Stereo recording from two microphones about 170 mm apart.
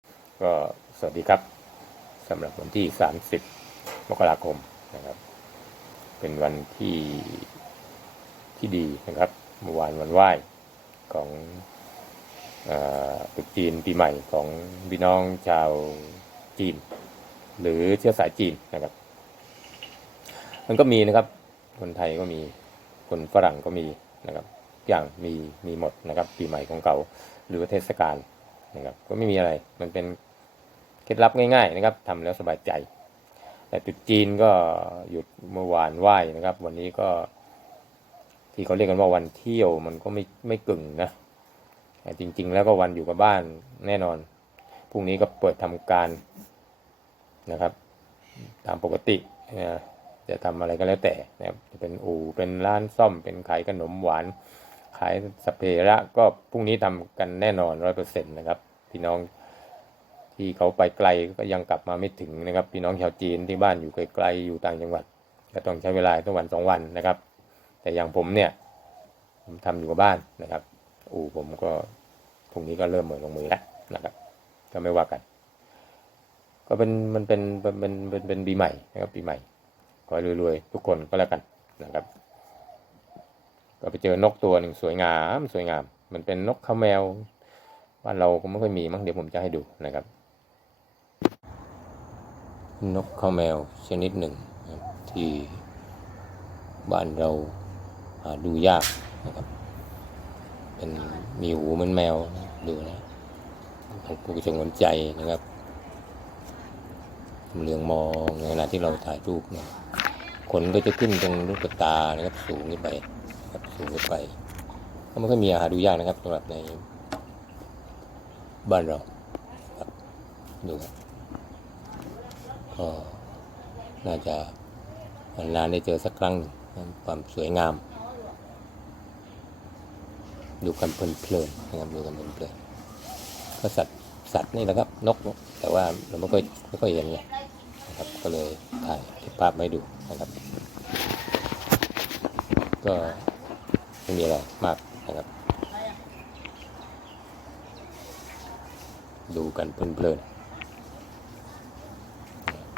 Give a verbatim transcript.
ก็สวัสดีครับสำหรับวันที่สามสิบมกราคมนะครับเป็นวันที่ที่ดีนะครับเมื่อวานวันไหว้ของตรุษจีนปีใหม่ของพี่น้องชาวจีนหรือเชื้อสายจีนนะครับมันก็มีนะครับคนไทยก็มีคนฝรั่งก็มีนะครับอย่างมีมีหมดนะครับปีใหม่ของเขาหรือว่าเทศกาลนะครับก็ไม่มีอะไรมันเป็นเคล็ดลับง่ายๆนะครับทำแล้วสบายใจแต่ตรุษจีนก็หยุดเมื่อวานไหว้นะครับวันนี้ก็ที่เขาเรียกกันว่าวันเที่ยวมันก็ไม่ไม่กึ่งนะแต่จริงๆแล้วก็วันอยู่กับบ้านแน่นอนพรุ่งนี้ก็เปิดทำการนะครับตามปกติจะทำอะไรก็แล้วแต่นะครับจะเป็นอู่เป็นร้านซ่อมเป็นขายขนมหวานขายสัพเพระก็พรุ่งนี้ทำกันแน่นอน ร้อยเปอร์เซ็นต์ นะครับพี่น้องที่เขาไปไกลก็ยังกลับมาไม่ถึงนะครับพี่น้องชาวจีนที่บ้านอยู่ไกลๆอยู่ต่างจังหวัดก็ต้องใช้เวลาตั้งวันสองวันนะครับแต่อย่างผมเนี่ยผมทำอยู่กับบ้านนะครับอู่ผมก็พรุ่งนี้ก็เริ่มเหมือนลงมือแล้วนะครับก็ไม่ว่ากันก็เป็นมันเป็นเป็นเป็นเป็นปีใหม่นะครับปีใหม่ขอให้รวยๆทุกคนก็แล้วกันนะครับก็ไปเจอนกตัวหนึ่งสวยงามสวยงามมันเป็นนกข้าวแมวบ้านเราก็ไม่ค่อยมีมั้งเดี๋ยวผมจะให้ดูนะครับนกข้าวแมวชนิดหนึ่งที่บ้านเราหาดูยากนะครับเป็นมีหูเหมือนแมวดูนะของผู้ชมสนใจนะครับเรืองมองในขณะที่เราถ่ายรูปนะขนก็จะขึ้นตรงลูกตานะครับสูงขึ้นไปครับสูงขึ้นไปก็ไม่ค่อยมีหาดูยากนะครับสำหรับในบ้านเราครับดูก็น่าจะนานได้เจอสักครั้งความสวยงามดูกันเพลินๆนะครับดูกันเพลินๆก็สัตว์สัตว์นี่แหละครับนกแต่ว่าเราไม่ค่อยไม่ค่อยเห็นไงนะครับก็เลยถ่ายเก็บภาพไว้ดูนะครับก็ไม่มีอะไรมากนะครับดูกันเพลิน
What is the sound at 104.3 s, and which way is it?
Speech, centre (ahead or behind).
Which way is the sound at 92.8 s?
Centre (ahead or behind).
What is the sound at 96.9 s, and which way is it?
Speech, centre (ahead or behind).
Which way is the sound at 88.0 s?
20° right (ahead or behind).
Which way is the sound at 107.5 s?
Centre (ahead or behind).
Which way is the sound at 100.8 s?
Centre (ahead or behind).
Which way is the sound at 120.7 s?
Centre (ahead or behind).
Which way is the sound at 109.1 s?
Centre (ahead or behind).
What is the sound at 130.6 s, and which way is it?
Speech, centre (ahead or behind).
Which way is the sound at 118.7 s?
Centre (ahead or behind).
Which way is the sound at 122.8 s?
Centre (ahead or behind).